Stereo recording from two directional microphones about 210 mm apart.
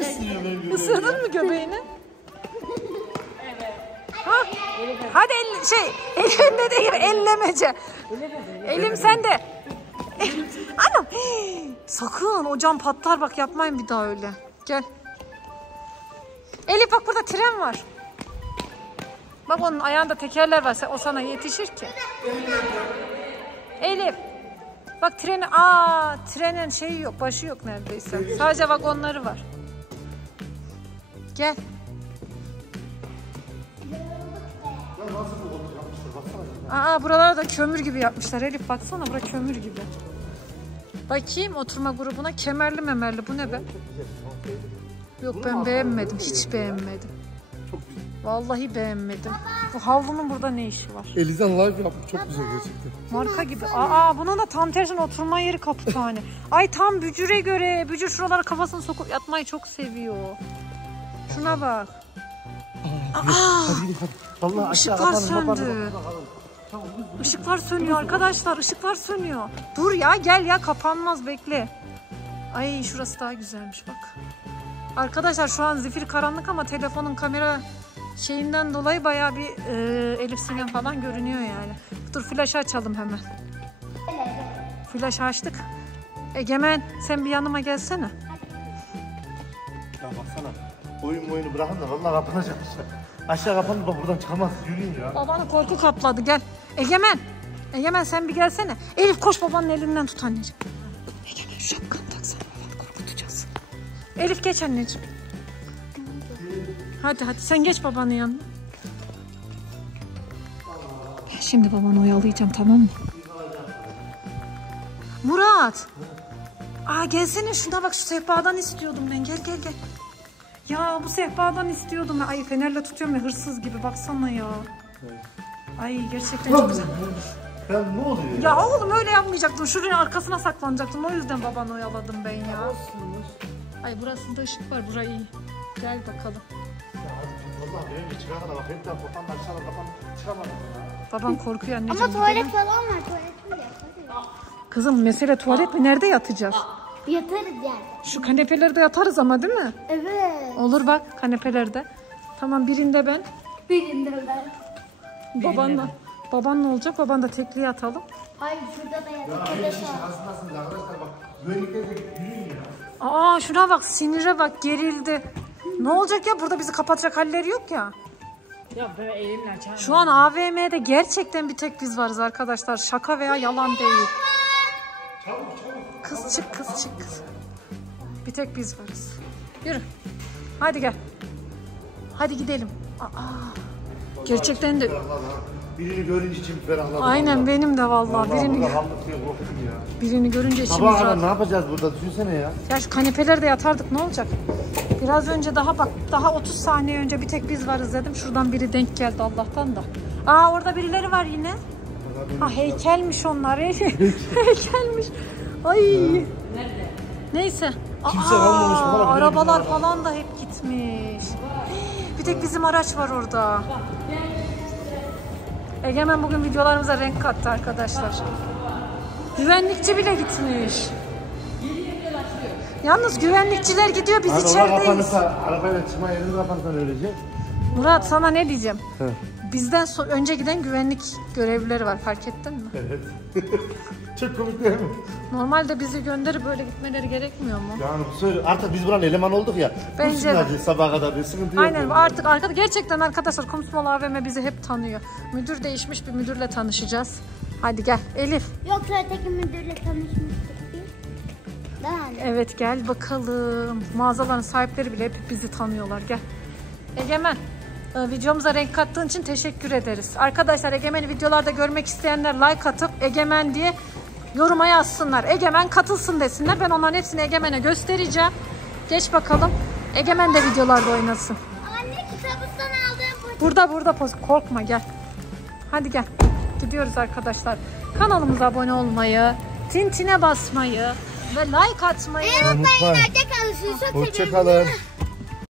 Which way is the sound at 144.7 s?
5° right (ahead or behind).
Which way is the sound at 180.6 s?
10° left (ahead or behind).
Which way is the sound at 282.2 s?
Centre (ahead or behind).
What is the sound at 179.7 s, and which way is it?
Speech, 25° left (ahead or behind).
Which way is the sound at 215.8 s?
5° left (ahead or behind).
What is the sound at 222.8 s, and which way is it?
A woman's voice, 15° left (ahead or behind).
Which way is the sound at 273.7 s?
5° left (ahead or behind).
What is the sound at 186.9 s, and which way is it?
A woman's voice, 20° left (ahead or behind).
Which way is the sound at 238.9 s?
5° left (ahead or behind).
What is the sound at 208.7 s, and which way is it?
Speech, centre (ahead or behind).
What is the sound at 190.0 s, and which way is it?
A woman's voice, 15° left (ahead or behind).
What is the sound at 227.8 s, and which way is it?
Speech, 20° left (ahead or behind).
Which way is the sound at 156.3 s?
20° right (ahead or behind).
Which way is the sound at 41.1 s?
20° left (ahead or behind).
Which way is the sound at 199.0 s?
Centre (ahead or behind).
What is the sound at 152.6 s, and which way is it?
A woman's voice, 20° right (ahead or behind).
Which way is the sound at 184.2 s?
25° left (ahead or behind).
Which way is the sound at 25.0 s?
5° left (ahead or behind).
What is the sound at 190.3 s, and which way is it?
Speech, 20° left (ahead or behind).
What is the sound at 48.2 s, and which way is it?
Speech, 15° left (ahead or behind).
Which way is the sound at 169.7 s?
30° left (ahead or behind).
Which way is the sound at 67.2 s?
10° left (ahead or behind).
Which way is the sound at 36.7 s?
15° left (ahead or behind).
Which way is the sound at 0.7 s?
5° left (ahead or behind).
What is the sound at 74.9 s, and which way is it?
Speech, 15° left (ahead or behind).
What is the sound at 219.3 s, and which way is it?
A woman's voice, 30° left (ahead or behind).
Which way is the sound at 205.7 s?
15° left (ahead or behind).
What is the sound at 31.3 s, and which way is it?
Speech, 15° left (ahead or behind).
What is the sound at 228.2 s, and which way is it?
A woman's voice, 5° left (ahead or behind).